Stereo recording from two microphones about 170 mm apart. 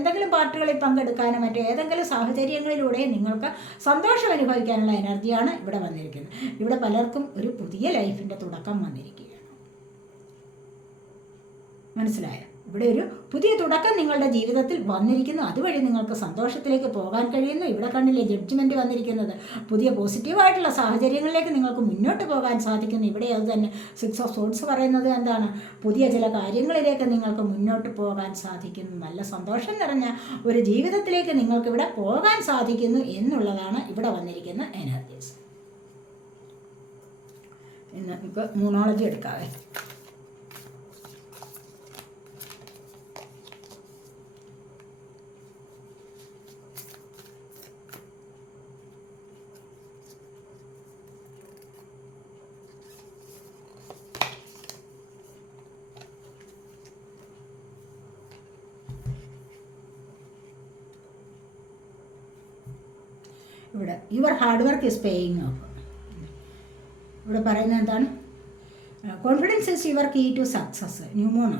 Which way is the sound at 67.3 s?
45° right (ahead or behind).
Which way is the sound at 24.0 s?
40° right (ahead or behind).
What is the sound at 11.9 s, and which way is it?
A woman's voice, 40° right (ahead or behind).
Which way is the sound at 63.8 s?
40° right (ahead or behind).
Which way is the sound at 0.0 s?
40° right (ahead or behind).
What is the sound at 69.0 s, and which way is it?
A woman's voice, 45° right (ahead or behind).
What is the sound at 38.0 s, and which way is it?
Speech, 40° right (ahead or behind).